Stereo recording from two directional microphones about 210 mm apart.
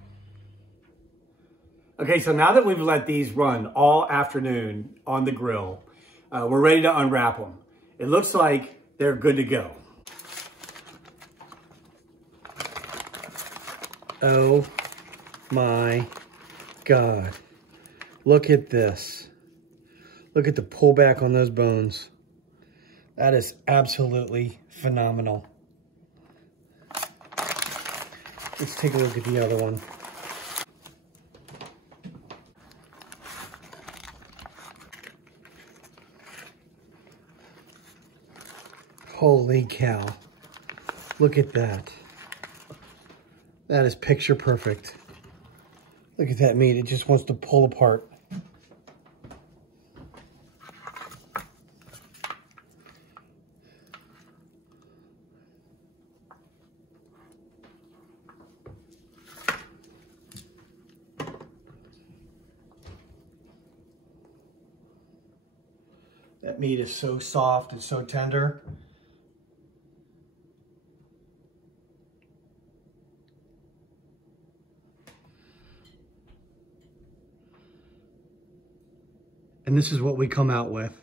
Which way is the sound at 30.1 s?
5° right (ahead or behind).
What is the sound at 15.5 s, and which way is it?
Speech, 40° right (ahead or behind).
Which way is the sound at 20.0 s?
45° right (ahead or behind).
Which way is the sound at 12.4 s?
15° right (ahead or behind).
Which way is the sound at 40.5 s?
15° right (ahead or behind).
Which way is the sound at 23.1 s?
45° right (ahead or behind).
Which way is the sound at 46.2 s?
45° right (ahead or behind).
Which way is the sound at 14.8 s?
10° right (ahead or behind).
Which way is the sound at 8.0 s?
10° right (ahead or behind).